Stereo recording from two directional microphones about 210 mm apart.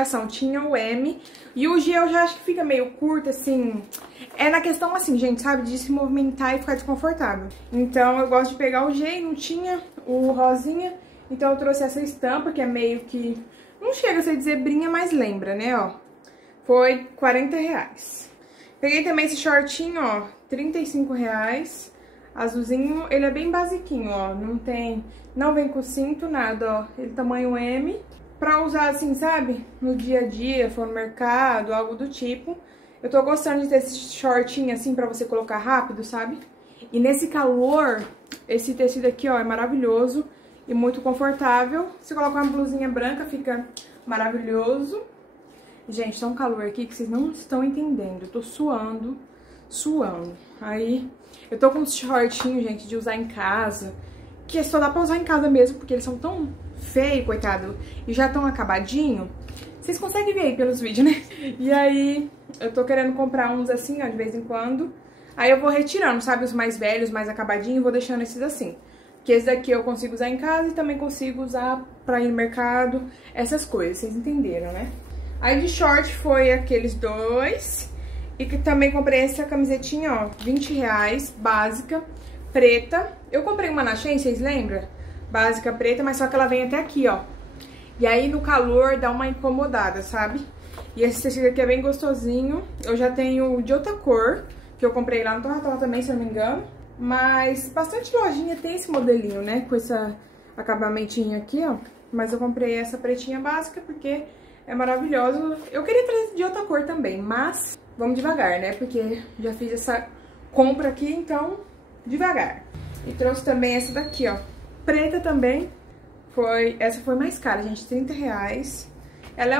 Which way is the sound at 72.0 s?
5° right (ahead or behind).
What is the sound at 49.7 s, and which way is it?
A woman's voice, centre (ahead or behind).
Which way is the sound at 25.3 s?
10° right (ahead or behind).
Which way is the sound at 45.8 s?
10° left (ahead or behind).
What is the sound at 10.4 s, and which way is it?
A woman's voice, 10° right (ahead or behind).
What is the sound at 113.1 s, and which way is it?
A woman's voice, 15° left (ahead or behind).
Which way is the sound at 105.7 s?
Centre (ahead or behind).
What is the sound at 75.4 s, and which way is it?
A woman's voice, 20° left (ahead or behind).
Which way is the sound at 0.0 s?
Centre (ahead or behind).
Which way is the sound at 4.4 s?
5° left (ahead or behind).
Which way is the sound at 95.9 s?
20° left (ahead or behind).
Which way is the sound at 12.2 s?
10° right (ahead or behind).